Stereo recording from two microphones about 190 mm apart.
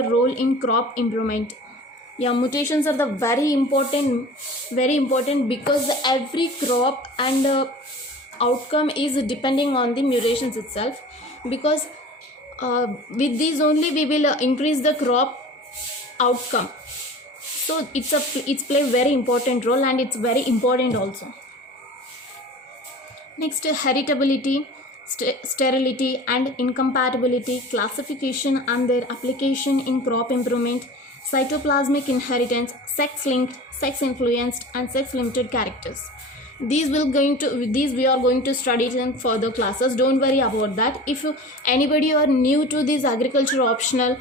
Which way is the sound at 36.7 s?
40° left (ahead or behind).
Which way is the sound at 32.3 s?
45° left (ahead or behind).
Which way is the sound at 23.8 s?
45° left (ahead or behind).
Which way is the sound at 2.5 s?
15° left (ahead or behind).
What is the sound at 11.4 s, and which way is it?
Speech, 30° left (ahead or behind).